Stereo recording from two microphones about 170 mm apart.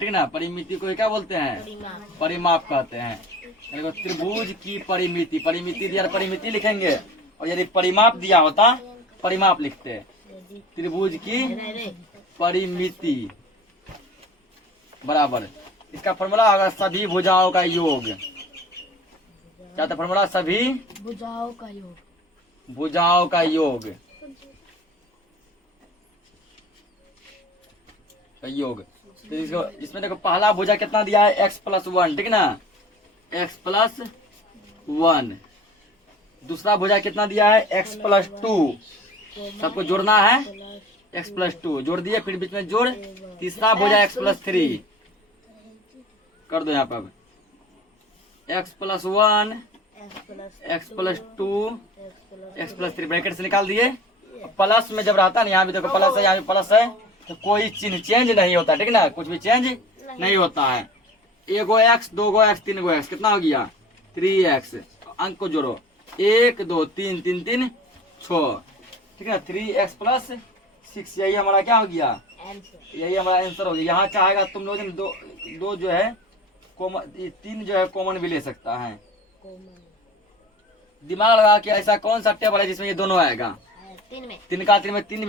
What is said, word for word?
ठीक ना। परिमिति को क्या बोलते हैं? परिमाप कहते हैं। देखो त्रिभुज की परिमिति, परिमिति दिया परिमिति लिखेंगे, और यदि परिमाप दिया होता परिमाप लिखते। त्रिभुज की परिमिति बराबर, इसका फॉर्मूला होगा सभी भुजाओं का योग। क्या था फॉर्मूला? सभी भुजाओं का योग, भुजाओं का योग, योग। तो इसको इसमें देखो पहला भुजा कितना दिया है? एक्स प्लस वन, ठीक ना, एक्स प्लस वन। दूसरा भुजा कितना दिया है? X plus two. सबको जोड़ना है, एक्स प्लस टू जोड़ दिए, फिर बीच में जोड़। तीसरा भुजा एक्स प्लस थ्री कर दो यहाँ पर, x plus one, x plus two, x plus three bracket से निकाल दिए। प्लस में जब रहता है यहाँ भी देखो प्लस है, यहाँ भी प्लस है, तो कोई चिन्ह चेंज नहीं होता, ठीक ना, कुछ भी चेंज नहीं होता है। एगो एक्स, दो गो एक्स, तीन गो एक्स, कितना हो गया? Three x. अंक को जोड़ो, एक दो तीन, तीन तीन छः, ठीक है, थ्री एक्स प्लस सिक्स। यही हमारा क्या हो गया? यही हमारा आंसर हो गया। यहाँ चाहेगा तुम लोग दो दो जो है कॉमन, तीन जो है कॉमन भी ले सकता है। दिमाग लगा कि ऐसा कौन सा टेबल है जिसमें ये दोनों आएगा? तीन में, तीन का तीन में तीन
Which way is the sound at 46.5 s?
20° left (ahead or behind).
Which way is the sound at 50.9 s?
20° left (ahead or behind).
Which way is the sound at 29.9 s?
20° left (ahead or behind).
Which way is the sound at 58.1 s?
35° left (ahead or behind).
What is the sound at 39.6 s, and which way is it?
A man's voice, 20° left (ahead or behind).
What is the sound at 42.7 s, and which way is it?
A man's voice, 15° left (ahead or behind).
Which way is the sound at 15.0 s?
20° left (ahead or behind).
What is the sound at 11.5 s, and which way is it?
A man's voice, 45° left (ahead or behind).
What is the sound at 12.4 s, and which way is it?
Speech, 20° left (ahead or behind).